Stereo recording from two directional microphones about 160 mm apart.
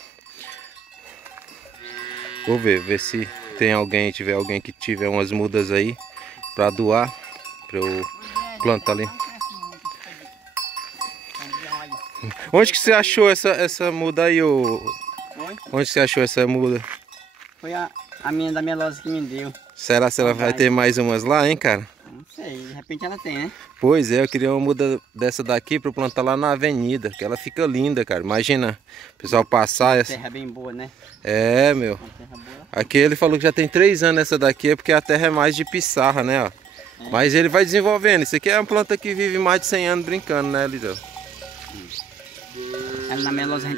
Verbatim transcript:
Vou ver, ver se tem alguém, tiver alguém que tiver umas mudas aí pra doar, pra eu plantar ali. Onde que você achou essa, essa muda aí, ô? Oi? Onde você achou essa muda? Foi a, a minha da minha loja que me deu. Será que ela vai ter mais umas lá, hein, cara? Não sei, de repente ela tem, né? Pois é, eu queria uma muda dessa daqui pra eu plantar lá na avenida, que ela fica linda, cara. Imagina o pessoal passar essa. Terra bem boa, né? É, meu. Aqui ele falou que já tem três anos essa daqui, é porque a terra é mais de pissarra, né? Ó. É. Mas ele vai desenvolvendo. Isso aqui é uma planta que vive mais de cem anos brincando, né, Lidão? Ela na minha loja a gente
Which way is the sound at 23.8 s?
Centre (ahead or behind).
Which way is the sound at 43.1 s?
70° left (ahead or behind).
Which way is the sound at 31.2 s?
Centre (ahead or behind).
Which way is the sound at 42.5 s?
40° right (ahead or behind).